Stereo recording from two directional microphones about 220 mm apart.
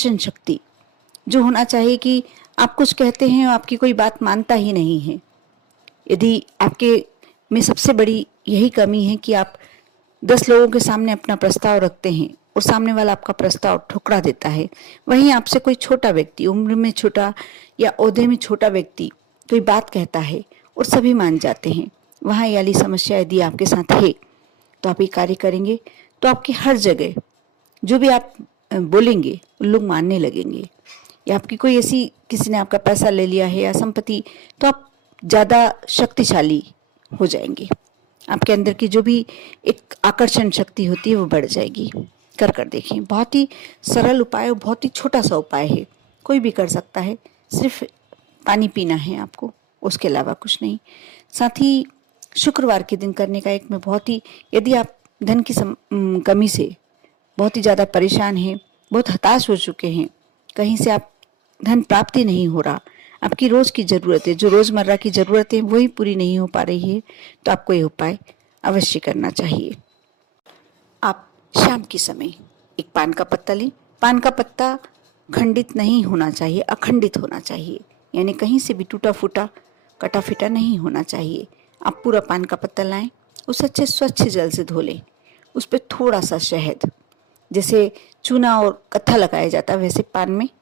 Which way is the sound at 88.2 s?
10° right (ahead or behind).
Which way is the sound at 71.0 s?
45° right (ahead or behind).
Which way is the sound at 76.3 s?
35° right (ahead or behind).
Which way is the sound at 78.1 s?
15° right (ahead or behind).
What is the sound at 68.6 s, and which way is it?
Speech, 35° right (ahead or behind).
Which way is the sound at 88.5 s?
30° right (ahead or behind).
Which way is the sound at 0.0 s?
30° right (ahead or behind).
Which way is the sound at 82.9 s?
30° right (ahead or behind).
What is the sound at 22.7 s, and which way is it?
Speech, 35° right (ahead or behind).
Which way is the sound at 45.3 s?
35° right (ahead or behind).